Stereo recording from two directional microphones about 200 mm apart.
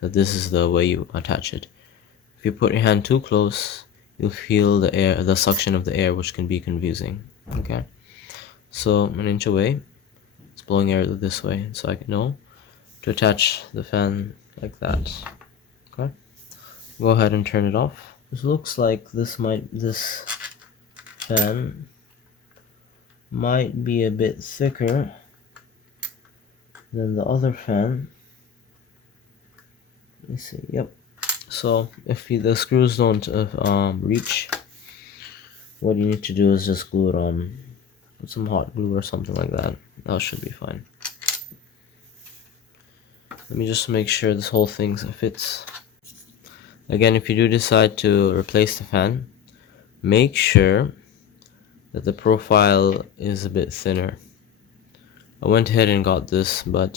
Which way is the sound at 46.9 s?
60° left (ahead or behind).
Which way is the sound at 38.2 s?
45° left (ahead or behind).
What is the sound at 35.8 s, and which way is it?
Speech, 45° left (ahead or behind).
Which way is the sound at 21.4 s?
45° left (ahead or behind).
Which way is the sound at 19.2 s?
45° left (ahead or behind).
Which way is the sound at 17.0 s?
55° left (ahead or behind).